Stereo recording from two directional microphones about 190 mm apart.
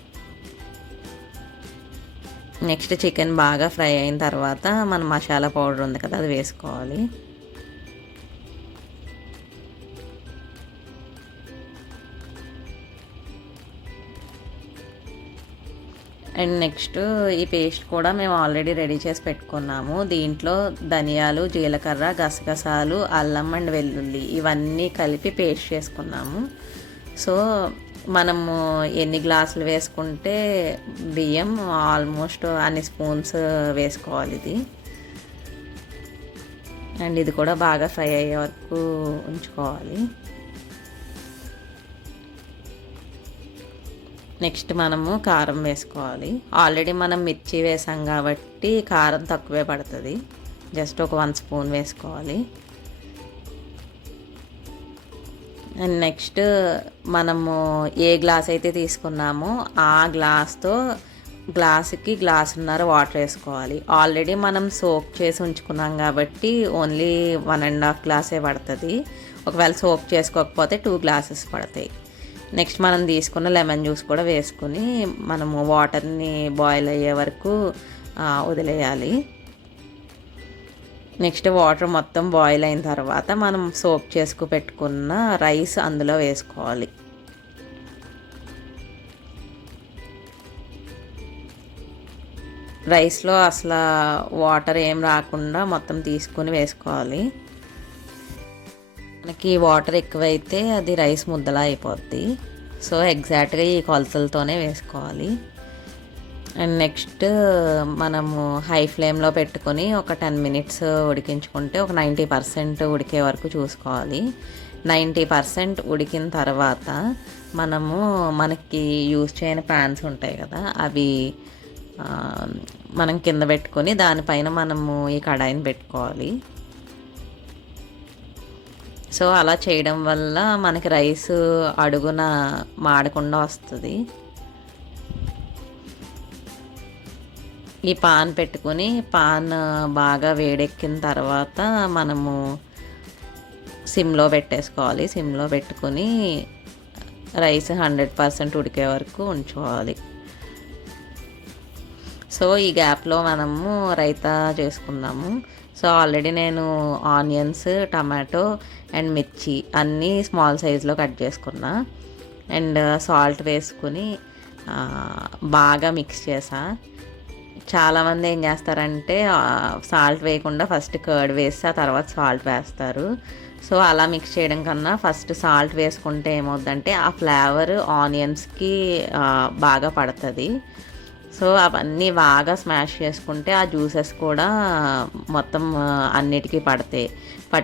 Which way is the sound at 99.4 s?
30° left (ahead or behind).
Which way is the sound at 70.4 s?
15° left (ahead or behind).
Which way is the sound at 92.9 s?
20° left (ahead or behind).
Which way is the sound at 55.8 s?
20° left (ahead or behind).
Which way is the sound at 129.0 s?
25° left (ahead or behind).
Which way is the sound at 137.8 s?
25° left (ahead or behind).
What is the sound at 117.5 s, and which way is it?
Speech, 20° left (ahead or behind).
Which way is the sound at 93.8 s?
15° left (ahead or behind).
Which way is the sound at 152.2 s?
25° left (ahead or behind).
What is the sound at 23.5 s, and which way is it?
Speech, 20° left (ahead or behind).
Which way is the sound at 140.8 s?
25° left (ahead or behind).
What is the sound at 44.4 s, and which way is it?
A woman's voice, 20° left (ahead or behind).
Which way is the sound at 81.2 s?
20° left (ahead or behind).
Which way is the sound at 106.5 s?
20° left (ahead or behind).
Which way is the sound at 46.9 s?
20° left (ahead or behind).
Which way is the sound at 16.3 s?
20° left (ahead or behind).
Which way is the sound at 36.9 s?
20° left (ahead or behind).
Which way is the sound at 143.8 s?
25° left (ahead or behind).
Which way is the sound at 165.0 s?
20° left (ahead or behind).